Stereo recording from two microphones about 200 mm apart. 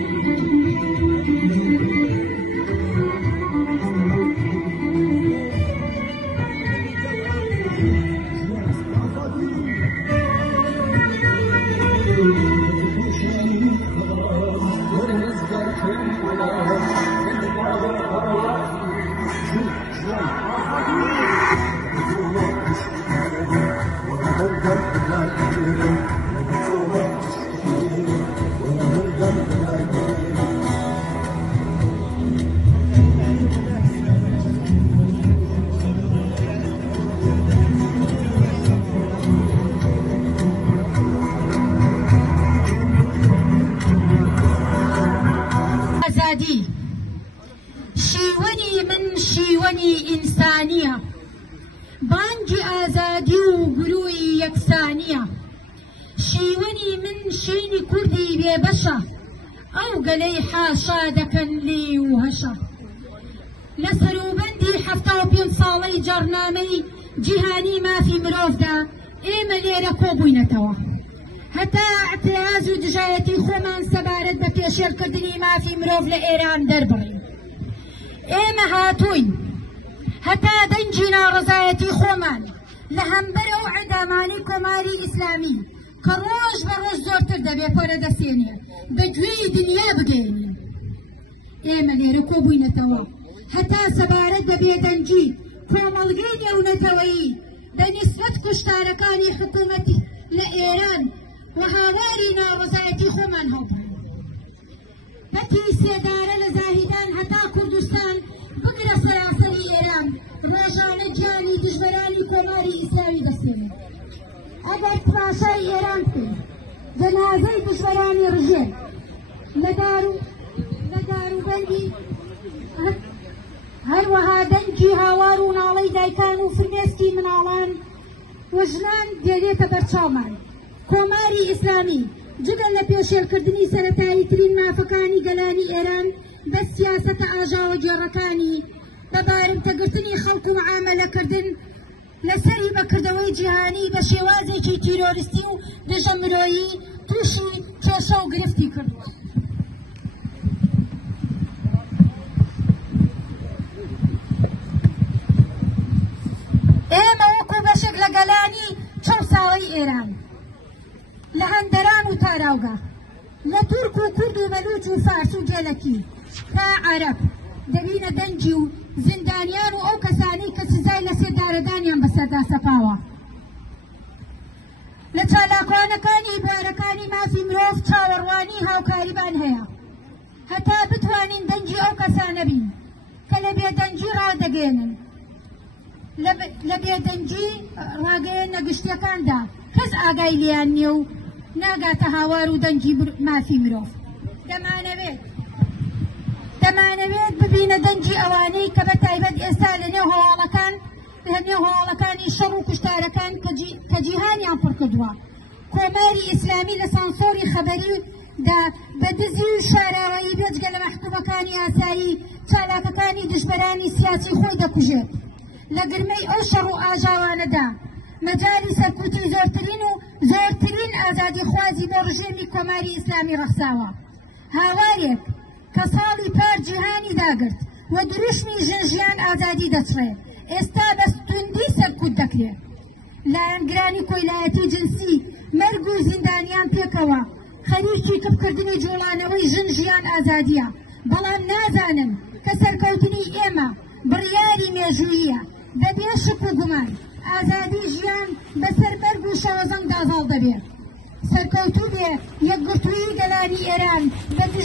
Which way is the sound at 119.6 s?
30° right (ahead or behind).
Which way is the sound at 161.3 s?
15° right (ahead or behind).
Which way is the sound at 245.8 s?
15° right (ahead or behind).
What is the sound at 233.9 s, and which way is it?
Speech, 40° right (ahead or behind).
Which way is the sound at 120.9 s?
35° right (ahead or behind).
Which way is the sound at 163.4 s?
15° right (ahead or behind).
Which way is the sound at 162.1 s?
15° right (ahead or behind).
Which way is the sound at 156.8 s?
15° right (ahead or behind).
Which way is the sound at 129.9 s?
55° right (ahead or behind).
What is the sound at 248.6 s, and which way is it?
Speech, 15° right (ahead or behind).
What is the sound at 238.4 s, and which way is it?
Speech, 15° right (ahead or behind).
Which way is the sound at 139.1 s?
55° right (ahead or behind).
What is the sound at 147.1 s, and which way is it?
Speech, 20° right (ahead or behind).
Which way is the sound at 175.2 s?
15° right (ahead or behind).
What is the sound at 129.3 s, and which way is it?
Speech, 40° right (ahead or behind).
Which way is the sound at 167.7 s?
15° right (ahead or behind).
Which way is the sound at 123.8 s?
25° right (ahead or behind).